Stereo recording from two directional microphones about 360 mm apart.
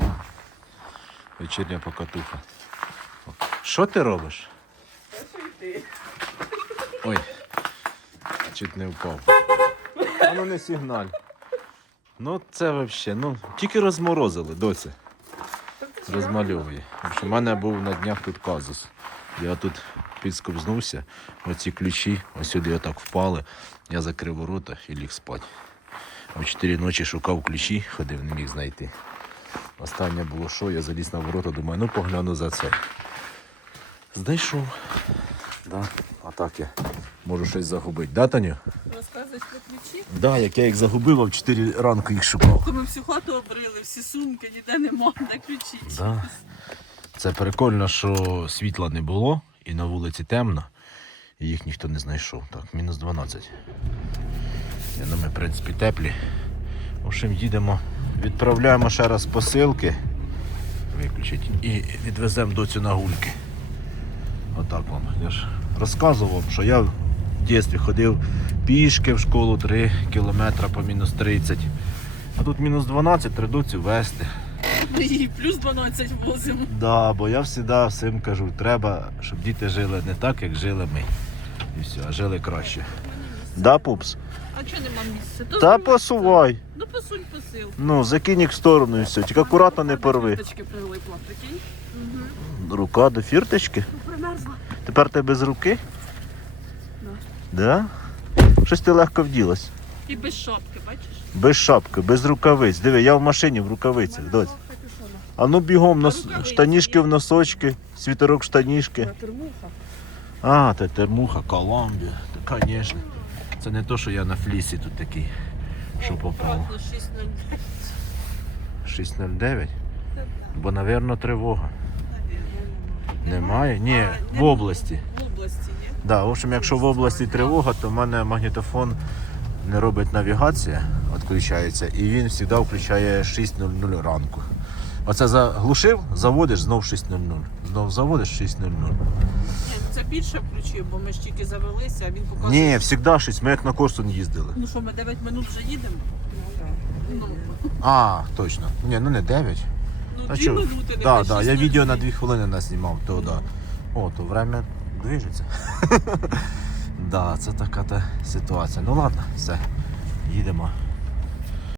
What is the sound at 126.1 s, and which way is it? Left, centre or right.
Speech, centre.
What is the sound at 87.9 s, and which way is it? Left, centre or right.
Speech, centre.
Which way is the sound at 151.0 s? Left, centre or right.
Centre.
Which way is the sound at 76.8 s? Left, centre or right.
Centre.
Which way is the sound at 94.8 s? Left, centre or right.
Centre.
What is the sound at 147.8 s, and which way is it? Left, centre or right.
Speech, centre.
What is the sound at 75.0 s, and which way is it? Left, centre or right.
Speech, left.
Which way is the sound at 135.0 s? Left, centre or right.
Centre.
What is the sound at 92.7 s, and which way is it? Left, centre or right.
A man's voice, centre.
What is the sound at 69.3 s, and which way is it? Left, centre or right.
Speech, centre.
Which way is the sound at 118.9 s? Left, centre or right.
Centre.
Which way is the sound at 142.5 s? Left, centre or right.
Centre.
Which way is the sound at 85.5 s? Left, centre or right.
Centre.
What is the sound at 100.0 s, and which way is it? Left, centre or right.
Speech, centre.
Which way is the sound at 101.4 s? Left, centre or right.
Centre.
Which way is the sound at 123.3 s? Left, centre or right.
Centre.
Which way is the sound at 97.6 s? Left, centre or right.
Centre.